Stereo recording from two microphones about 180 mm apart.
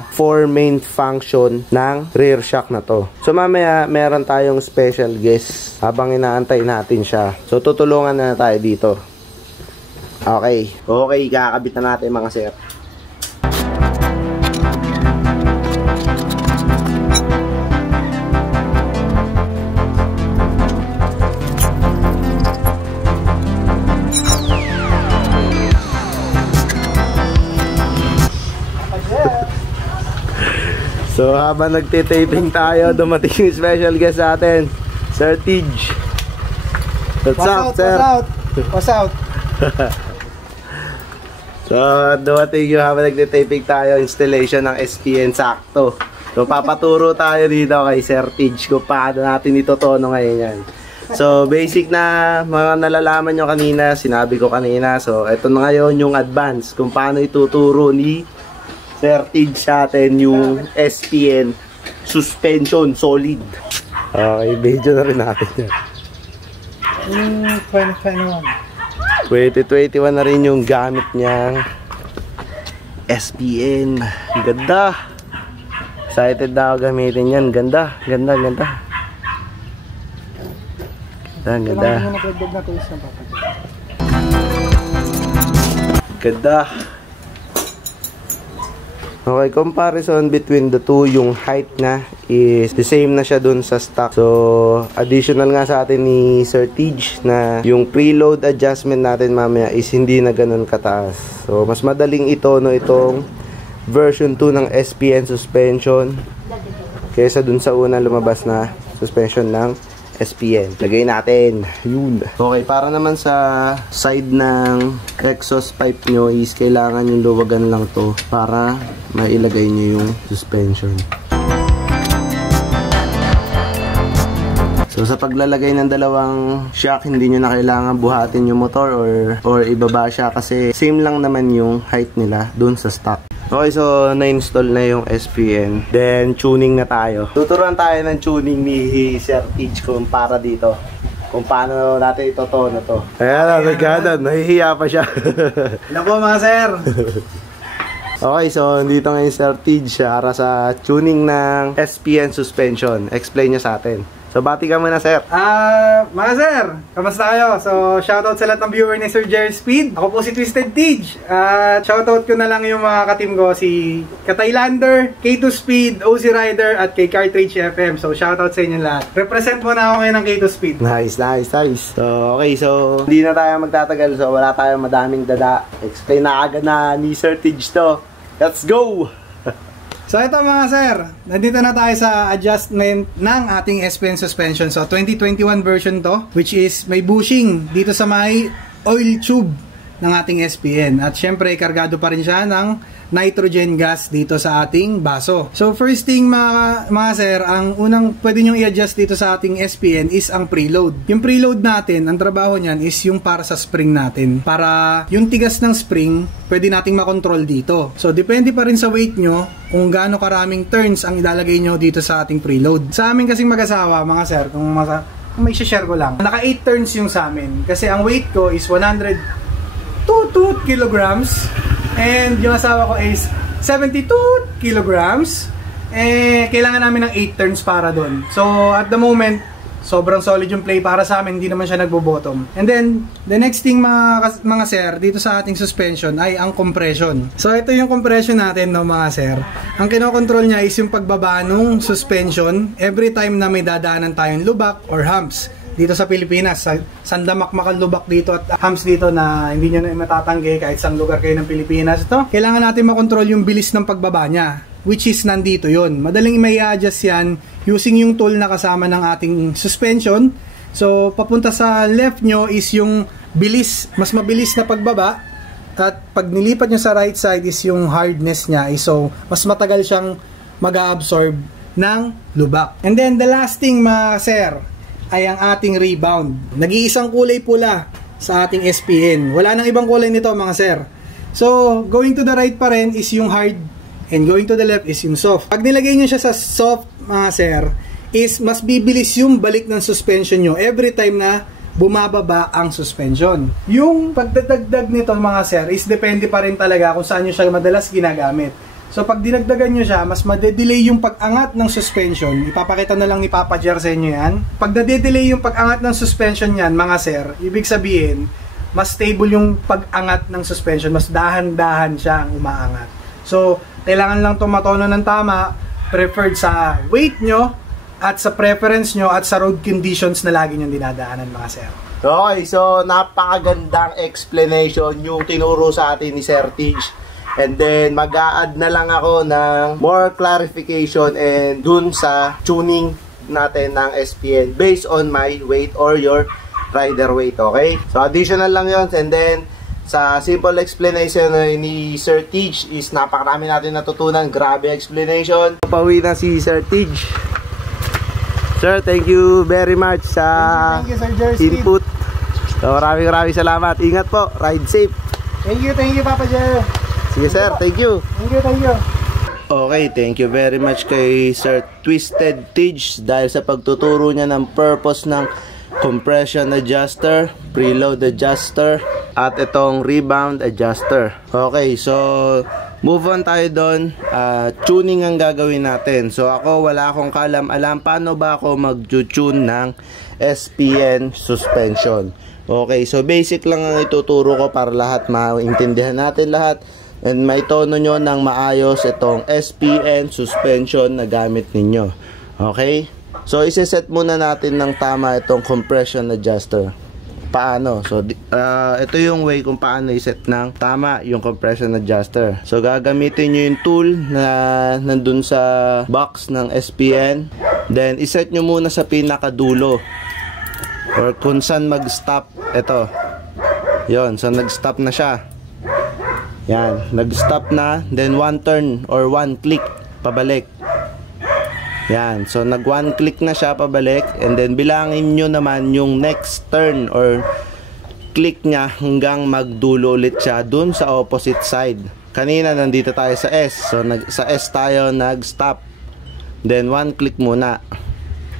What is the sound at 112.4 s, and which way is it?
Speech, 25° right (ahead or behind).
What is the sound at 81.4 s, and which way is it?
Speech, 5° left (ahead or behind).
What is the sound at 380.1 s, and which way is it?
Speech, 20° right (ahead or behind).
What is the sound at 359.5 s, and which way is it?
Speech, 50° right (ahead or behind).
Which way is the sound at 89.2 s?
15° left (ahead or behind).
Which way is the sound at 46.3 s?
Centre (ahead or behind).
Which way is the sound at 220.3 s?
10° right (ahead or behind).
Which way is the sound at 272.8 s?
40° right (ahead or behind).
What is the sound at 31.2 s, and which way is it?
Speech, 30° left (ahead or behind).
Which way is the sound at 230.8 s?
5° right (ahead or behind).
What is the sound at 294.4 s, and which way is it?
Speech, 10° right (ahead or behind).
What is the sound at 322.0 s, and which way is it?
Speech, 20° left (ahead or behind).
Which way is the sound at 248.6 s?
15° right (ahead or behind).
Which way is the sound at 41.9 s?
15° left (ahead or behind).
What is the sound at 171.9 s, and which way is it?
Speech, 45° right (ahead or behind).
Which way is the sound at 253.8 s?
55° right (ahead or behind).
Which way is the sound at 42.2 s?
Centre (ahead or behind).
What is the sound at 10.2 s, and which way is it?
Speech, 15° left (ahead or behind).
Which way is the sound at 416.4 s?
35° right (ahead or behind).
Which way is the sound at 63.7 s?
Centre (ahead or behind).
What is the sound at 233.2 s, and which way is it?
Speech, 40° right (ahead or behind).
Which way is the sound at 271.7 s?
45° right (ahead or behind).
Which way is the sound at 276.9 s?
40° right (ahead or behind).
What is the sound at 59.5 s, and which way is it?
Speech, 10° left (ahead or behind).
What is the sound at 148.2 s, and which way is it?
Speech, 20° right (ahead or behind).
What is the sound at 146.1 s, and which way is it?
Speech, 5° left (ahead or behind).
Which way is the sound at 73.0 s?
Centre (ahead or behind).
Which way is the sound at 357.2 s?
25° left (ahead or behind).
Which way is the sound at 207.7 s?
50° right (ahead or behind).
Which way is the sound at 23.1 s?
Centre (ahead or behind).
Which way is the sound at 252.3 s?
50° right (ahead or behind).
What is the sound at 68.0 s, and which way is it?
Speech, 60° left (ahead or behind).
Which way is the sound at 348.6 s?
10° left (ahead or behind).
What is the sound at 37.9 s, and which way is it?
Speech, centre (ahead or behind).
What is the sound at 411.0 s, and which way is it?
Speech, 45° right (ahead or behind).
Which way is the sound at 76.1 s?
10° left (ahead or behind).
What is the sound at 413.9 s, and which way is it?
Speech, 40° right (ahead or behind).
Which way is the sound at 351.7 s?
15° left (ahead or behind).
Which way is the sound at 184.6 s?
65° right (ahead or behind).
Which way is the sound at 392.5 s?
30° right (ahead or behind).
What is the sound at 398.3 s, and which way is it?
Speech, 80° right.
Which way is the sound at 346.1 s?
15° right (ahead or behind).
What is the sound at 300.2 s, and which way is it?
Speech, 25° right (ahead or behind).